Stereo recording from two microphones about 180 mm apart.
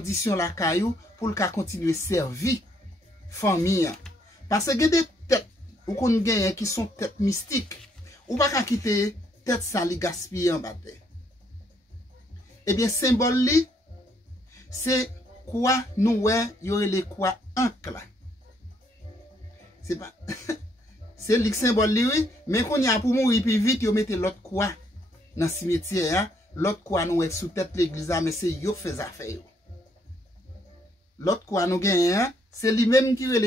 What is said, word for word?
condition la caillou pour le continuer servir famille. Parce que des têtes ou qu'on gagne qui sont têtes mystiques, ou pas qu'à quitter tête ça li gaspiller en bas. Eh bien symbole li c'est quoi nous ouais y aurait les quoi ancre. C'est pas c'est le symbole li oui, mais qu'on y a pour mourir plus vite yo mettez l'autre quoi dans cimetière hein? L'autre quoi nous sous tête l'église mais c'est yo fait affaire. L'autre quoi nous gagne hein? C'est lui même qui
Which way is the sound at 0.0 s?
15° left (ahead or behind).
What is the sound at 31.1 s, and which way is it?
Speech, 20° left (ahead or behind).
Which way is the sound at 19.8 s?
15° left (ahead or behind).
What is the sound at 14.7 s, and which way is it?
Speech, 15° left (ahead or behind).